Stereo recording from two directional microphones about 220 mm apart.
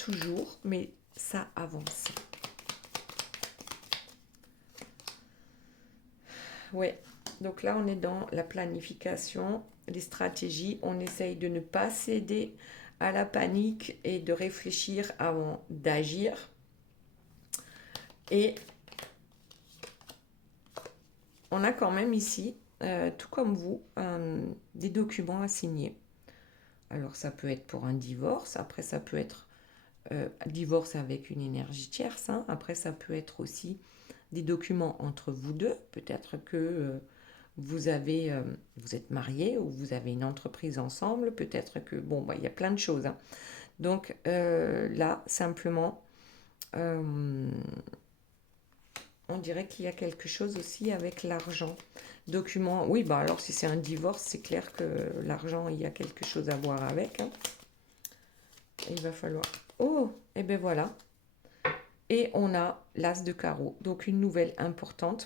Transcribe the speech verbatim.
toujours, mais ça avance. Ouais, donc là, on est dans la planification, les stratégies. On essaye de ne pas céder à la panique et de réfléchir avant d'agir. Et on a quand même ici, euh, tout comme vous, euh, des documents à signer. Alors, ça peut être pour un divorce. Après, ça peut être euh, divorce avec une énergie tierce. Hein. Après, ça peut être aussi des documents entre vous deux. Peut-être que euh, vous avez, euh, vous êtes mariés ou vous avez une entreprise ensemble. Peut-être que, bon, bah, il y a plein de choses. Hein. Donc, euh, là, simplement, euh, on dirait qu'il y a quelque chose aussi avec l'argent. Document, oui, bah alors si c'est un divorce, c'est clair que l'argent, il y a quelque chose à voir avec. Hein. Il va falloir... Oh, et ben voilà. Et on a l'as de carreau. Donc une nouvelle importante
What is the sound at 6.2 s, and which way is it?
Gasp, 35° left (ahead or behind).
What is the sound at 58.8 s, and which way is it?
Speech, 30° left (ahead or behind).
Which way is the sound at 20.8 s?
15° left (ahead or behind).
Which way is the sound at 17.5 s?
40° left (ahead or behind).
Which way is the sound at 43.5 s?
40° left (ahead or behind).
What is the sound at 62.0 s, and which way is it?
Speech, 35° left (ahead or behind).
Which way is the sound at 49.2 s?
40° left (ahead or behind).